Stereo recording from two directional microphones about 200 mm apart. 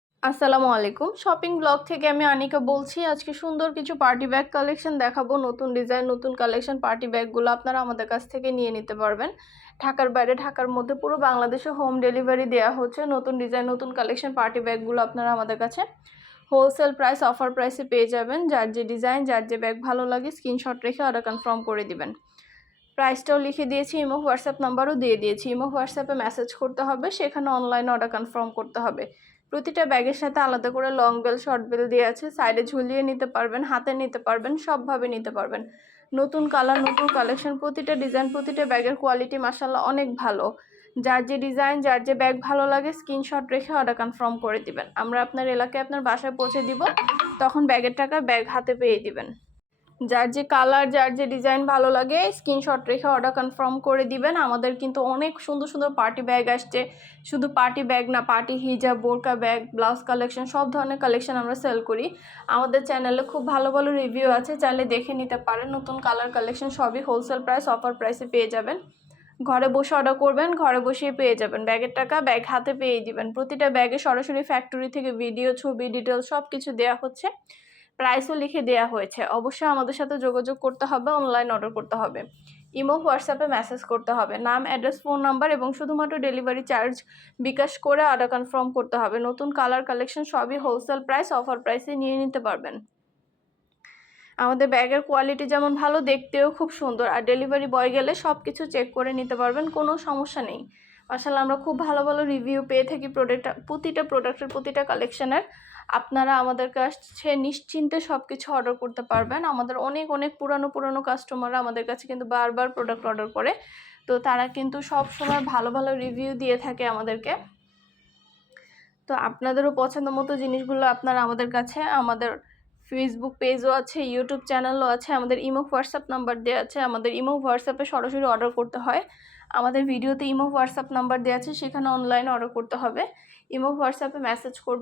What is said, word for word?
আসসালামু আলাইকুম shopping blog থেকে আমি আনিকা বলছি। আজকে সুন্দর কিছু পার্টি ব্যাগ কালেকশন দেখাবো। নতুন ডিজাইন নতুন কালেকশন পার্টি ব্যাগগুলো আপনারা আমাদের কাছ থেকে নিয়ে নিতে পারবেন। ঢাকার বাইরে ঢাকার মধ্যে পুরো বাংলাদেশে হোম ডেলিভারি দেওয়া হচ্ছে। নতুন ডিজাইন নতুন কালেকশন পার্টি ব্যাগগুলো আপনারা আমাদের কাছে হোলসেল প্রাইস অফার প্রাইসে পেয়ে যাবেন। যার যে ডিজাইন যার যে ব্যাগ ভালো লাগে স্ক্রিনশট রেখে অর্ডার কনফার্ম করে দিবেন। প্রাইসটাও লিখে দিয়েছি, ইমো হোয়াটসঅ্যাপ নাম্বারও দিয়ে দিয়েছি। ইমো হোয়াটসঅ্যাপে মেসেজ করতে হবে, সেখানে অনলাইনে অর্ডার কনফার্ম করতে হবে। প্রতিটা ব্যাগের সাথে আলাদা করে লং বেল শর্ট বেল দিয়ে আছে। সাইডে ঝুলিয়ে নিতে পারবেন, হাতে নিতে পারবেন, সবভাবে নিতে পারবেন। নতুন কালার নতুন কালেকশন, প্রতিটা ডিজাইন প্রতিটা ব্যাগের কোয়ালিটি মাশাআল্লাহ অনেক ভালো। যার যে ডিজাইন যার যে ব্যাগ ভালো লাগে স্ক্রিনশট রেখে অর্ডার কনফার্ম করে দিবেন। আমরা আপনার এলাকায় আপনার বাসায় পৌঁছে দিব, তখন ব্যাগের টাকা ব্যাগ হাতে পেয়ে দিবেন। যার যে কালার যার যে ডিজাইন ভালো লাগে স্ক্রিনশট রেখে অর্ডার কনফার্ম করে দিবেন। আমাদের কিন্তু অনেক সুন্দর সুন্দর পার্টি ব্যাগ আসছে। শুধু পার্টি ব্যাগ না, পার্টি হিজাব, বোরকা ব্যাগ, ব্লাউজ কালেকশন, সব ধরনের কালেকশন আমরা সেল করি। আমাদের চ্যানেলে খুব ভালো ভালো রিভিউ আছে, চাইলে দেখে নিতে পারেন। নতুন কালার কালেকশন সবই হোলসেল প্রাইস অফার প্রাইসে পেয়ে যাবেন। ঘরে বসে অর্ডার করবেন, ঘরে বসেই পেয়ে যাবেন। ব্যাগের টাকা ব্যাগ হাতে পেয়ে দিবেন। প্রতিটা ব্যাগে সরাসরি ফ্যাক্টরি থেকে ভিডিও ছবি ডিটেলস সব কিছু দেওয়া হচ্ছে, প্রাইসও লিখে দেওয়া হয়েছে। অবশ্যই আমাদের সাথে যোগাযোগ করতে হবে, অনলাইন অর্ডার করতে হবে। ইমো হোয়াটসঅ্যাপে মেসেজ করতে হবে, নাম অ্যাড্রেস ফোন নাম্বার এবং শুধুমাত্র ডেলিভারি চার্জ বিকাশ করে অর্ডার কনফার্ম করতে হবে। নতুন কালার কালেকশন সবই হোলসেল প্রাইস অফার প্রাইসে নিয়ে নিতে পারবেন। আমাদের ব্যাগের কোয়ালিটি যেমন ভালো, দেখতেও খুব সুন্দর। আর ডেলিভারি বয় গেলে সব কিছু চেক করে নিতে পারবেন, কোনো সমস্যা নেই। মাশাআল্লাহ আমরা খুব ভালো ভালো রিভিউ পেয়ে থাকি প্রোডাক্ট, প্রতিটা প্রোডাক্টের প্রতিটা কালেকশনের। আপনারা আমাদের কাছে নিশ্চিন্তে সব কিছু অর্ডার করতে পারবেন। আমাদের অনেক অনেক পুরানো পুরানো কাস্টমাররা আমাদের কাছে কিন্তু বারবার প্রোডাক্ট অর্ডার করে, তো তারা কিন্তু সব সময় ভালো ভালো রিভিউ দিয়ে থাকে আমাদেরকে। তো আপনাদেরও পছন্দ মতো জিনিসগুলো আপনারা আমাদের কাছে, আমাদের ফেসবুক পেজও আছে, ইউটিউব চ্যানেলও আছে, আমাদের ইমো হোয়াটসঅ্যাপ নাম্বার দেওয়া আছে। আমাদের ইমো হোয়াটসঅ্যাপে সরাসরি অর্ডার করতে হয়। আমাদের ভিডিওতে ইমো হোয়াটসঅ্যাপ নাম্বার দেওয়া আছে, সেখানে অনলাইনে অর্ডার করতে হবে। ইমো হোয়াটসঅ্যাপে মেসেজ করবে।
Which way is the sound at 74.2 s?
15° right (ahead or behind).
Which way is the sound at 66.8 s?
10° right (ahead or behind).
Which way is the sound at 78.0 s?
5° left (ahead or behind).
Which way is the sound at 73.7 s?
Centre (ahead or behind).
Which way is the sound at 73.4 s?
10° right (ahead or behind).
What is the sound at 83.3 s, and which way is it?
A woman's voice, 10° right (ahead or behind).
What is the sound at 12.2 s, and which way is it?
A woman's voice, 10° right (ahead or behind).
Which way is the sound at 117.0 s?
10° right (ahead or behind).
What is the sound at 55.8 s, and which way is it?
A woman's voice, 10° right (ahead or behind).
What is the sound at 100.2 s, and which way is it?
Speech, 10° right (ahead or behind).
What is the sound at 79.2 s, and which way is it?
A woman's voice, 10° left (ahead or behind).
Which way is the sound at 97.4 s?
10° right (ahead or behind).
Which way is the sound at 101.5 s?
5° left (ahead or behind).